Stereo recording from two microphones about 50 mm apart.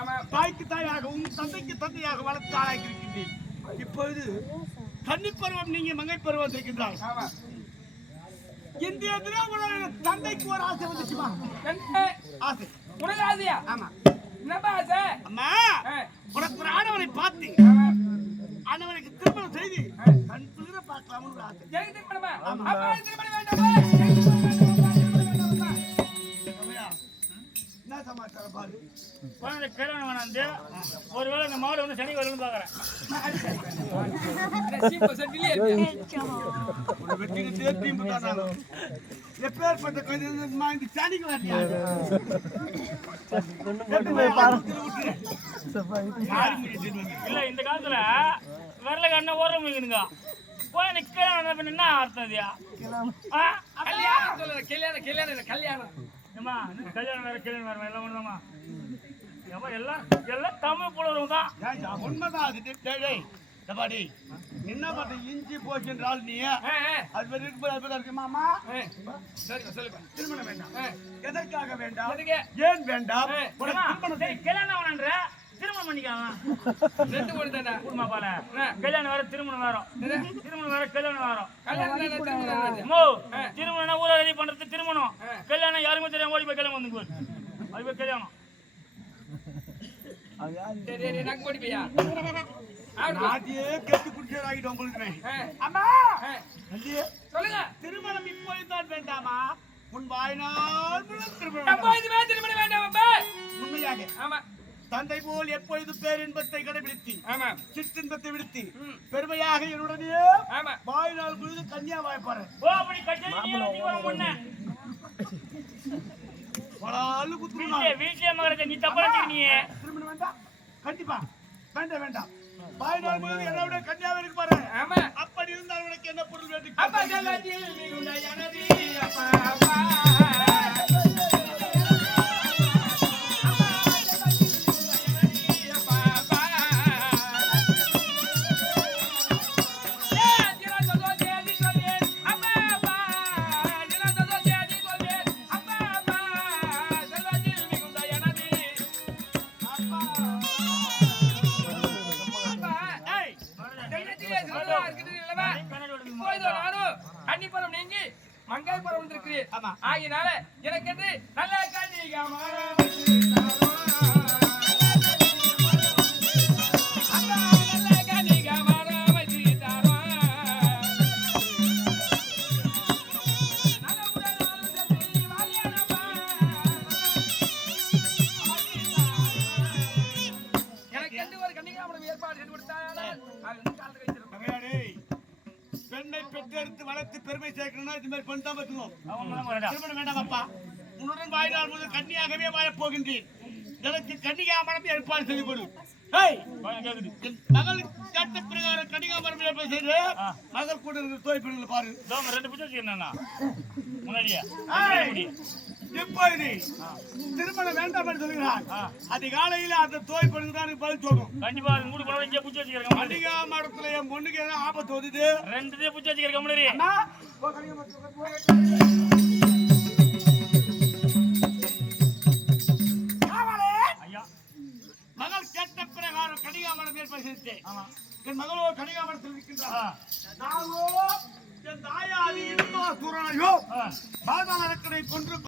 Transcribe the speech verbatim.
தாய்க்கு தாயாகவும் தந்தைக்கு தந்தையாக வளர்த்து ஆளாக்கி இருக்கின்றேன். இப்பொழுது கன்னி பருவம் நீங்க மங்கை பருவம் இருக்கின்றாய். இந்திய தந்தைக்கு ஒரு ஆசை வந்துச்சுமா? ஆசை உனக்கு ஆசையா? ஆமா. என்னப்பா ஆசை? அம்மா உனக்கு ஒரு ஆடவனை பார்த்து ஆடவனுக்கு திருமணம் செய்து கண் குளிர பார்க்கலாம்னு ஒரு ஆசை. எனக்கு திருமணமா? அப்பா திருமணம் வேண்டாமா? என்ன சமாச்சாரம் பாரு. குழந்தை கேள்வி வேணாந்து ஒருவேளை இந்த மாடு வந்து சனி வரும்னு பாக்குறேன். எப்பேற்பட்ட கொஞ்சம் சனிக்கு வரலையா? இல்ல இந்த காலத்துல வரல கண்ண ஓர முடியுங்க. குழந்தை கேள்வி என்ன அர்த்தம் இல்லையா? கல்யாணம் கல்யாணம் கல்யாணம் கல்யாணம் கல்யாணம் வேற கல்யாணம் வேற எல்லாம் ஒண்ணுதாமா? எல்லாம் எல்லாம் தமிழ் புலரும் தான். உண்மைதான். என்ன பண்ற இஞ்சி போச்சுன்றால் நீ அது இருக்குமாமா? திருமணம் வேண்டாம். எதற்காக வேண்டாம்? ஏன் வேண்டாம்? கல்யாணம் வேணான்ற திருமணம் பண்ணிக்கலாம். ரெண்டு கோடி தானே குடும்ப பால. கல்யாணம் வேற திருமணம் வேற திருமணம் வேற கல்யாணம் வேற. திருமணம் ஊரை ரெடி பண்றது திருமணம். கல்யாணம் யாருமே தெரியாம ஓடி போய் கல்யாணம் வந்து போய் அது போய் கல்யாணம் திருமணம் இப்போதான் வேண்டாமா? உன் வாய்நாள் திருமணம் வேண்டாமா? உண்மையாக தந்தை போல் எப்பொழுது பேரின்பத்தை கடைபிடித்து சிற்றின்பத்தை விடுத்தி பெருமையாக என்னுடனே வாய்நாள் முழுது கன்னியா வாய்ப்பாரு. வீட்டிலே மகரத்தை நீ தப்பா திருமணம் வேண்டாம். கண்டிப்பா வேண்டாம் வேண்டாம். வாய்நாள் முழுது என்னோட கன்னியாவை இருக்கு பாரு. அப்படி இருந்தால் உனக்கு என்ன பொருள் வேண்டும்? ஆகினால எனக்கு நல்ல பெண்ணை பெற்றெடுத்து வளர்த்து பெருமை சேர்க்கணும்னா இது மாதிரி பண்ணா பத்துவோம். திருமணம் வேண்டாம் அப்பா. உன்னுடன் வாய்நாள் முதல் கன்னியாகவே வாழப் போகின்றேன். எனக்கு கன்னிகாமரம் ஏற்பாடு செய்து கொடு. மகள் சட்ட பிரகாரம் கன்னிகாமரம் ஏற்பாடு செய்து மகள் கூட இருக்கிற தோய் பெண்களை பாரு. ரெண்டு புத்தகம் என்னன்னா முன்னாடியா இப்பொழுது திருமணம் வேண்டாம் என்று சொல்கிறான். அதிகாலையில் அந்த தோய் பெண்ணுக்கு தான் பதில் சொல்லும். கண்டிப்பா மூணு படம் இங்கே புச்சு வச்சுக்கிறேன். கன்னிகா மரத்துல என் பொண்ணுக்கு என்ன ஆபத்து வருது? ரெண்டு புச்சு வச்சுக்கிறேன். முன்னாடி மகள் கேட்ட பிரகாரம் கன்னிகாமரம் ஏற்பாடு செய்தேன். என் மகளோ கன்னிகாமரத்தில் இருக்கின்றார். நானோ என் தாயாரி சூரனையோ பாதாள அரக்கனை கொன்று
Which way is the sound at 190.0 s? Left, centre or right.
Centre.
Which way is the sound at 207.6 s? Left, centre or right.
Centre.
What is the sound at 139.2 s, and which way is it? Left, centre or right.
Music, centre.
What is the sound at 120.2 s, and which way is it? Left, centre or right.
Speech, centre.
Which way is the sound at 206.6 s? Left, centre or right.
Centre.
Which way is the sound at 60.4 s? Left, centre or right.
Left.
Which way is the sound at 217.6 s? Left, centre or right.
Centre.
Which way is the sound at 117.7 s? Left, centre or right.
Centre.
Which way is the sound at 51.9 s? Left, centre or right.
Centre.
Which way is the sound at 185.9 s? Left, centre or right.
Centre.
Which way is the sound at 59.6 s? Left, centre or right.
Centre.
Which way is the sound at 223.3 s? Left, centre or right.
Centre.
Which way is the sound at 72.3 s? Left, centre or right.
Left.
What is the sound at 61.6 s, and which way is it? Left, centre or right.
A man's voice, centre.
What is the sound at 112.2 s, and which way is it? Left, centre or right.
Speech, centre.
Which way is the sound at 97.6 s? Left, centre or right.
Centre.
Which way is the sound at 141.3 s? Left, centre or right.
Centre.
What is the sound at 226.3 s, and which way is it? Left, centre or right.
Speech, centre.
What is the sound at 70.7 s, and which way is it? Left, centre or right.
Music, centre.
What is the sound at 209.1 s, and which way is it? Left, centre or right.
Speech, centre.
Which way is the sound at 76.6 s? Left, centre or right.
Right.